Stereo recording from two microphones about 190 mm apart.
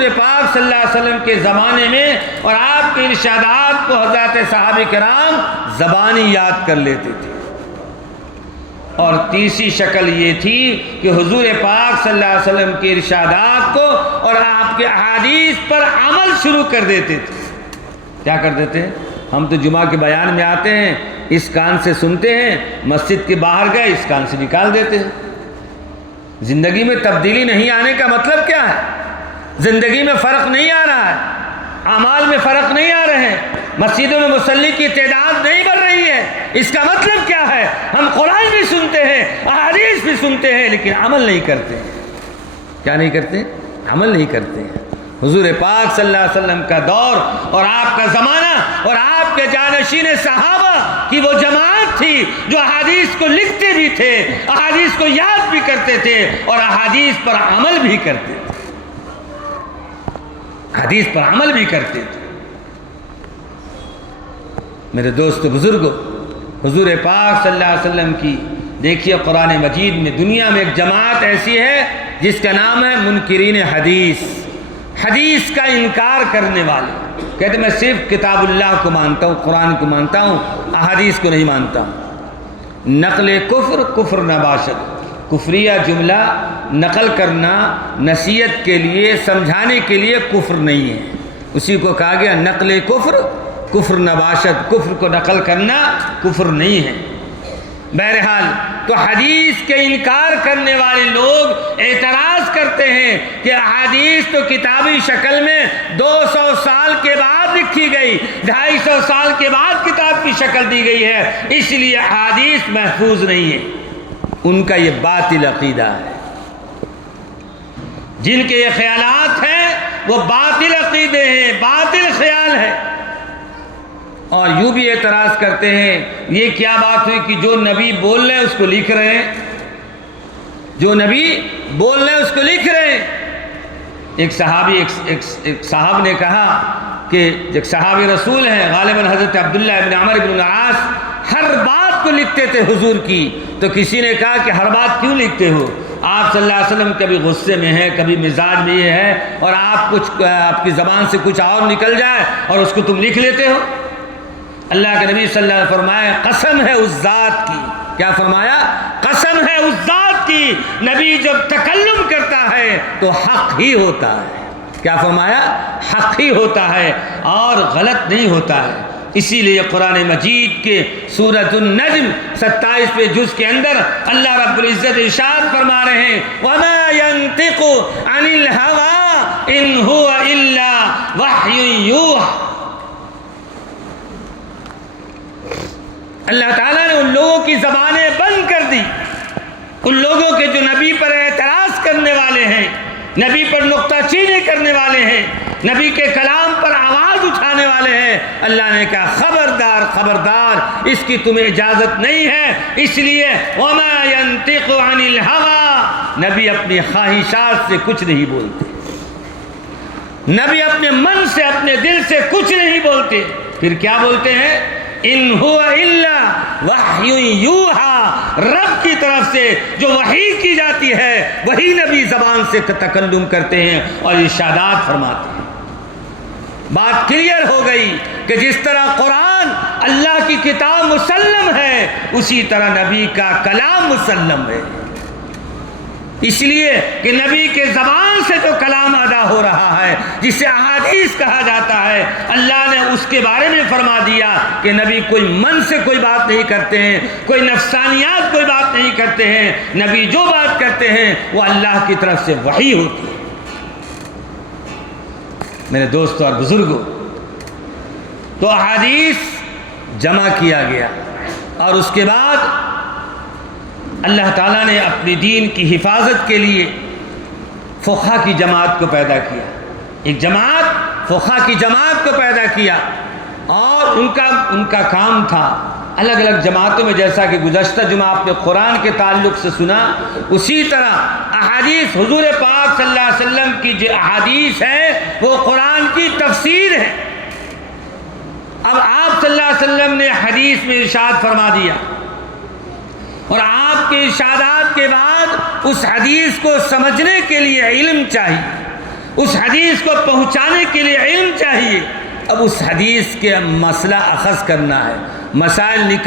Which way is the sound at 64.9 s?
65° left (ahead or behind).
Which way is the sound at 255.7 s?
55° left (ahead or behind).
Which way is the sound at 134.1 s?
50° left (ahead or behind).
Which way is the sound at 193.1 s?
50° left (ahead or behind).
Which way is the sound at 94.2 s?
70° left (ahead or behind).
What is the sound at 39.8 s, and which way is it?
A man's voice, 65° left (ahead or behind).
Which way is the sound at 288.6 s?
60° left (ahead or behind).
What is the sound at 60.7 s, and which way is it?
A man's voice, 65° left (ahead or behind).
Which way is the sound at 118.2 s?
55° left (ahead or behind).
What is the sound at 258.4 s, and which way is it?
A man's voice, 50° left (ahead or behind).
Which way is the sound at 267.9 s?
55° left (ahead or behind).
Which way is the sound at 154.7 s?
55° left (ahead or behind).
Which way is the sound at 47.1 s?
50° left (ahead or behind).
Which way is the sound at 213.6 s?
50° left (ahead or behind).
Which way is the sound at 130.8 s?
60° left (ahead or behind).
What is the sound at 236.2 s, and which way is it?
A man's voice, 65° left (ahead or behind).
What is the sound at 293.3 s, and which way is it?
A man's voice, 55° left (ahead or behind).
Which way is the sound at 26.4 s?
55° left (ahead or behind).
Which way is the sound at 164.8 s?
70° left (ahead or behind).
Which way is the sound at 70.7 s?
55° left (ahead or behind).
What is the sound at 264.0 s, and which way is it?
A man's voice, 50° left (ahead or behind).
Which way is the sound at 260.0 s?
60° left (ahead or behind).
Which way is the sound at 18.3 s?
50° left (ahead or behind).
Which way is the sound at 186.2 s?
65° left (ahead or behind).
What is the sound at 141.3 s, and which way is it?
A man's voice, 60° left (ahead or behind).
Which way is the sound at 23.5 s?
45° left (ahead or behind).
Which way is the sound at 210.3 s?
70° left (ahead or behind).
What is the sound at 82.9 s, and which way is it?
A man's voice, 70° left (ahead or behind).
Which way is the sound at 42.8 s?
65° left (ahead or behind).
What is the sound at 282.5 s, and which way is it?
A man's voice, 50° left (ahead or behind).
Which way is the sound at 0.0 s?
65° left (ahead or behind).